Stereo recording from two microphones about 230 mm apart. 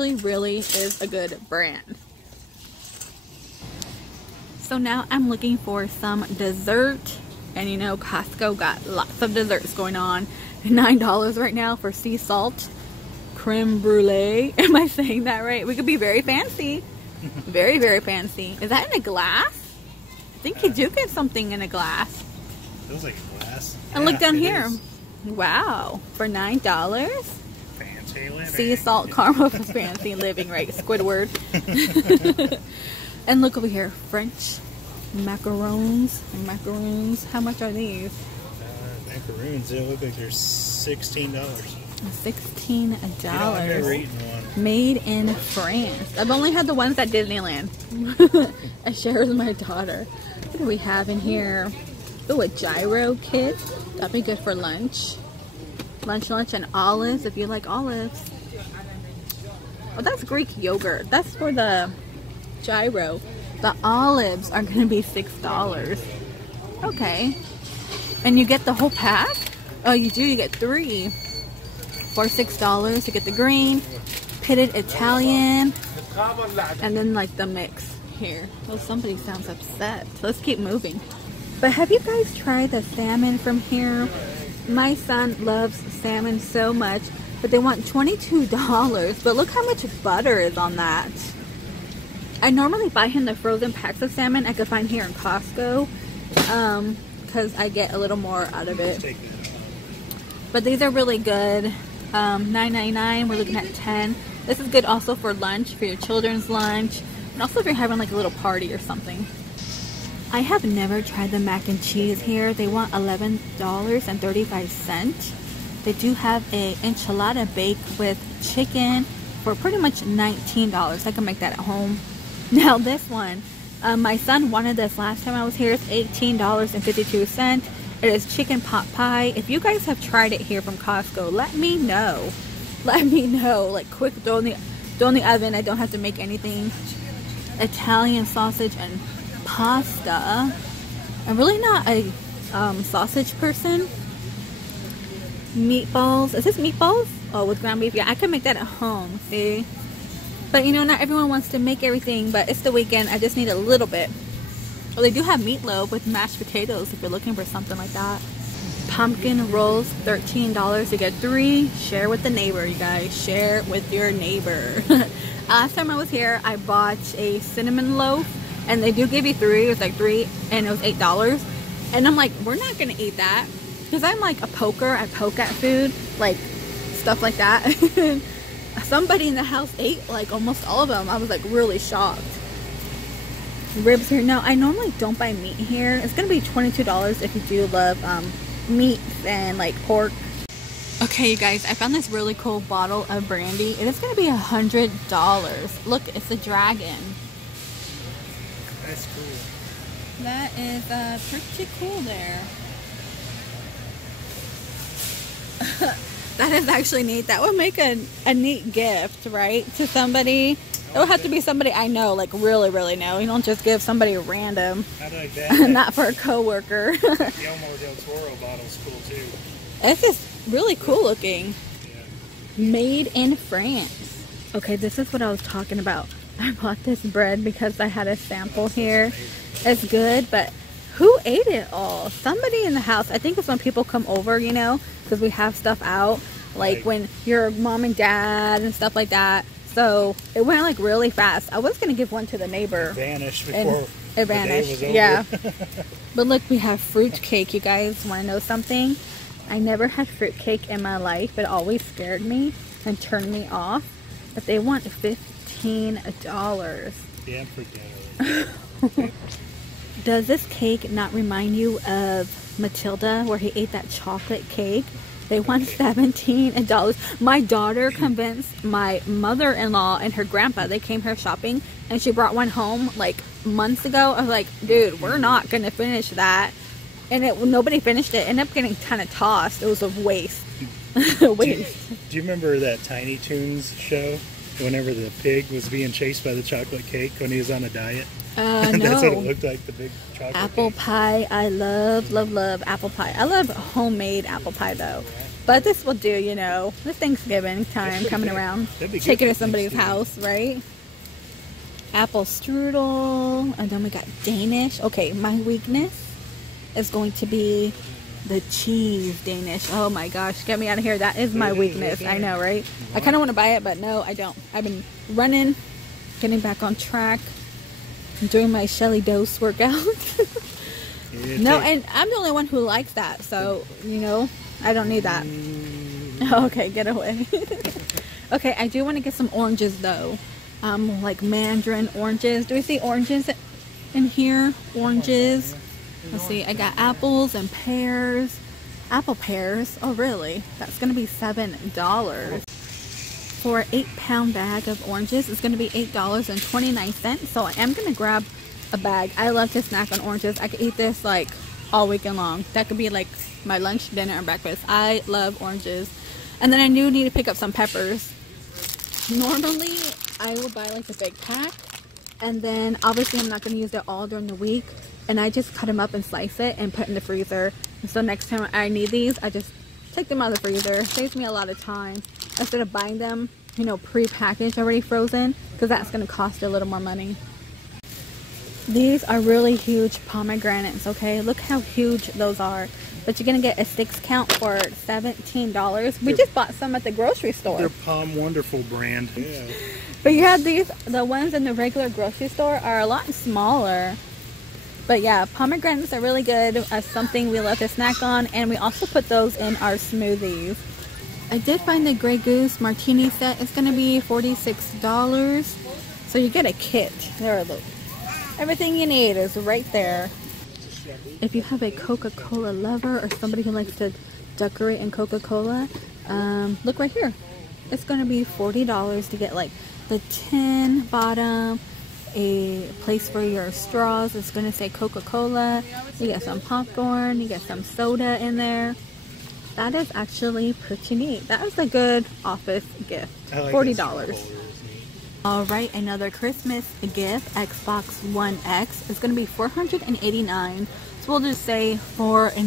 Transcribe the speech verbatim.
It really is a good brand. So now I'm looking for some dessert, and you know Costco got lots of desserts going on. nine dollars right now for sea salt creme brulee. Am I saying that right? We could be very fancy. Very, very fancy. Is that in a glass? I think uh, you do get something in a glass. Feels like a glass. And yeah, look down here. Is. Wow. For nine dollars? Fancy living. Sea salt caramel for fancy living, right? Squidward. And look over here. French macarons. Macaroons. How much are these? Uh, macaroons. They look like they're sixteen dollars. sixteen dollars. You know, made in France. I've only had the ones at Disneyland. I share with my daughter. What do we have in here? Oh, a gyro kit. That'd be good for lunch. Lunch, lunch, and olives if you like olives. Oh, that's Greek yogurt. That's for the gyro. The olives are going to be six dollars. Okay. And you get the whole pack? Oh, you do. You get three. For six dollars to get the green, pitted Italian, and then like the mix here. Oh, somebody sounds upset. Let's keep moving. But have you guys tried the salmon from here? My son loves salmon so much, but they want twenty-two dollars. But look how much butter is on that. I normally buy him the frozen packs of salmon I could find here in Costco, um, because I get a little more out of it. But these are really good. Um, nine ninety-nine. We're looking at ten. This is good also for lunch, for your children's lunch, and also if you're having like a little party or something. I have never tried the mac and cheese here. They want eleven dollars and thirty-five cents. They do have a enchilada baked with chicken for pretty much nineteen dollars. I can make that at home. Now this one, um, my son wanted this last time I was here. It's eighteen dollars and fifty-two cents. It is chicken pot pie. If you guys have tried it here from Costco, let me know. Let me know. Like quick, throw in the, throw in the oven. I don't have to make anything. Italian sausage and pasta. I'm really not a um, sausage person. Meatballs. Is this meatballs? Oh, with ground beef. Yeah, I can make that at home. See? But you know, not everyone wants to make everything. But it's the weekend. I just need a little bit. Well, they do have meatloaf with mashed potatoes if you're looking for something like that. Pumpkin rolls, thirteen dollars to get three. Share with the neighbor, you guys. Share with your neighbor. Last time I was here, I bought a cinnamon loaf. And they do give you three. It was like three and it was eight dollars. And I'm like, we're not going to eat that. Because I'm like a poker. I poke at food. Like, stuff like that. Somebody in the house ate like almost all of them. I was like really shocked. Ribs here. Now I normally don't buy meat here. It's gonna be twenty-two dollars if you do love um meat and like pork. Okay, you guys, I found this really cool bottle of brandy. It is gonna be a hundred dollars. Look, it's a dragon. That's cool. That is uh pretty cool there. That is actually neat. That would make a, a neat gift, right, to somebody. It would have to be somebody I know, like really, really know. You don't just give somebody random. I like that. Not for a coworker. The Elmo del Toro bottle's cool too. It's just really cool looking. Made in France. Okay, this is what I was talking about. I bought this bread because I had a sample here. It's good, but who ate it all? Somebody in the house. I think it's when people come over, you know, because we have stuff out. Like when your mom and dad and stuff like that. So it went like really fast. I was going to give one to the neighbor. It vanished before it vanished. The day was over. Yeah. But look, we have fruit cake. You guys want to know something? I never had fruit cake in my life. It always scared me and turned me off. But they want fifteen dollars. Damn forget. Does this cake not remind you of Matilda, where he ate that chocolate cake? They want seventeen dollars. My daughter convinced my mother-in-law and her grandpa. They came here shopping, and she brought one home like months ago. I was like, dude, we're not going to finish that. And it, nobody finished it. It ended up getting kind of tossed. It was a waste. waste. Do you, do you remember that Tiny Toons show? Whenever the pig was being chased by the chocolate cake when he was on a diet? Uh, no. That's what it looked like, the big chocolate apple cake. Pie. I love, love, love apple pie. I love homemade apple pie, though. But this will do, you know. It's Thanksgiving time coming good. around. Take it to somebody's house, right? Apple strudel. And then we got Danish. Okay, my weakness is going to be the cheese Danish. Oh my gosh, get me out of here. That is my weakness. I know, right? I kind of want to buy it, but no, I don't. I've been running, getting back on track. I'm doing my Shelly Dose workout. No, and I'm the only one who likes that, so, you know, I don't need that. Okay, get away. Okay, I do want to get some oranges, though. Um, like mandarin oranges. Do we see oranges in here? Oranges. Let's see, I got apples and pears. Apple pears. Oh, really? That's going to be seven dollars. For an eight pound bag of oranges, it's going to be eight dollars and twenty-nine cents. So I am going to grab a bag. I love to snack on oranges. I could eat this like all weekend long. That could be like my lunch, dinner, and breakfast. I love oranges. And then I do need to pick up some peppers. Normally, I will buy like a big pack. And then obviously I'm not going to use it all during the week. And I just cut them up and slice it and put in the freezer. And so next time I need these, I just take them out of the freezer. It saves me a lot of time instead of buying them, you know, pre-packaged, already frozen, because that's going to cost a little more money. These are really huge pomegranates, okay? Look how huge those are. But you're going to get a six count for seventeen dollars. We they're, just bought some at the grocery store. They're Palm Wonderful brand. Yeah. But you have these, the ones in the regular grocery store are a lot smaller. But yeah, pomegranates are really good as something we love to snack on. And we also put those in our smoothies. I did find the Grey Goose Martini set. It's going to be forty-six dollars. So you get a kit. There are those. Everything you need is right there. If you have a Coca-Cola lover or somebody who likes to decorate in Coca-Cola, um, look right here. It's going to be forty dollars to get like the tin bottom, a place for your straws. It's going to say Coca-Cola. You get some popcorn. You get some soda in there. That is actually pretty neat. That is a good office gift. Like forty dollars. Alright, another Christmas gift, Xbox One X, is going to be four hundred eighty-nine dollars. So we'll just say for an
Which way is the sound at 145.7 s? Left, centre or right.
Centre.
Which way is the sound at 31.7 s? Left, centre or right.
Left.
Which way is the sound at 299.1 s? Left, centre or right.
Left.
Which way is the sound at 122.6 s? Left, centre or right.
Centre.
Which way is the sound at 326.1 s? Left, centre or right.
Centre.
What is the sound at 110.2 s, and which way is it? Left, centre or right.
Speech, centre.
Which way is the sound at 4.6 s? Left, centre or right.
Centre.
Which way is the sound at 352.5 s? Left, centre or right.
Left.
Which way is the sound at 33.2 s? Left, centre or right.
Centre.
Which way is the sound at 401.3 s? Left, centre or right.
Centre.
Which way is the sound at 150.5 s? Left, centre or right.
Centre.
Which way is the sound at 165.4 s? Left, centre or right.
Centre.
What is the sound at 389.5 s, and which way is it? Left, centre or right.
Speech, centre.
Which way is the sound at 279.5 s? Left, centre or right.
Centre.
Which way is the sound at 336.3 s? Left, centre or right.
Left.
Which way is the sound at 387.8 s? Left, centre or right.
Right.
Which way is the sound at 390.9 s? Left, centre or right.
Centre.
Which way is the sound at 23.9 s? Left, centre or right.
Centre.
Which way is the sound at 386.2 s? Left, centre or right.
Centre.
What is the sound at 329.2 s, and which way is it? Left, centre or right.
Speech, left.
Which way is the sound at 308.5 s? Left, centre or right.
Centre.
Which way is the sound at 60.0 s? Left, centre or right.
Centre.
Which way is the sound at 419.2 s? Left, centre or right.
Centre.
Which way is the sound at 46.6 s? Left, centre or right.
Centre.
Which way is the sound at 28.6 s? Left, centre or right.
Centre.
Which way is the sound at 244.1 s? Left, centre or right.
Centre.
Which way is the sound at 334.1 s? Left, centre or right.
Left.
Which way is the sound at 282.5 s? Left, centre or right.
Right.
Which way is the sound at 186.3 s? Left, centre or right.
Centre.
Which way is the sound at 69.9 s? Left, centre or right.
Centre.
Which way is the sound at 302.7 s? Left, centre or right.
Centre.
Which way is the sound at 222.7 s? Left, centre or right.
Centre.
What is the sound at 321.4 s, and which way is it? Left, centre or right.
Speech, centre.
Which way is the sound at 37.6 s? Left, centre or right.
Centre.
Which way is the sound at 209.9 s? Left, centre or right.
Left.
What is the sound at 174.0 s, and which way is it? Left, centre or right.
Speech, centre.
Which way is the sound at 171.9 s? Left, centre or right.
Centre.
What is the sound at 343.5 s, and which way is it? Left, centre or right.
Speech, centre.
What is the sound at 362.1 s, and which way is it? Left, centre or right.
Speech, centre.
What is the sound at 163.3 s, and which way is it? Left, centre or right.
Speech, centre.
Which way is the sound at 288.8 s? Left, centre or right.
Right.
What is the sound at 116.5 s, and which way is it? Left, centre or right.
Speech, centre.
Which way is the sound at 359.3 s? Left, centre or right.
Centre.